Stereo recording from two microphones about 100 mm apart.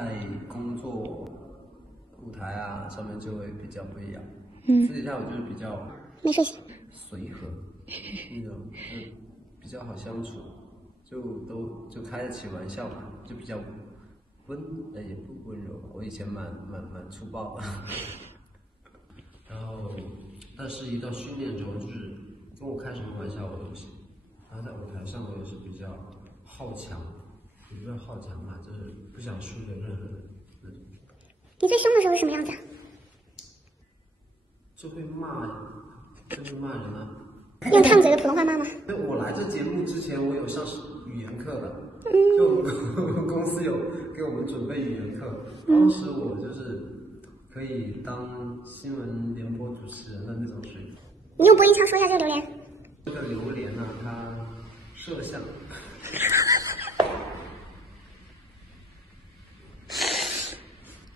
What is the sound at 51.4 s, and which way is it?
A woman's voice, 20° right (ahead or behind).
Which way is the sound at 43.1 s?
15° right (ahead or behind).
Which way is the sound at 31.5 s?
15° right (ahead or behind).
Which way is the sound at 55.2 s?
15° right (ahead or behind).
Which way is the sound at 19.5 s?
15° right (ahead or behind).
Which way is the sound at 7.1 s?
5° right (ahead or behind).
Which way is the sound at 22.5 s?
5° right (ahead or behind).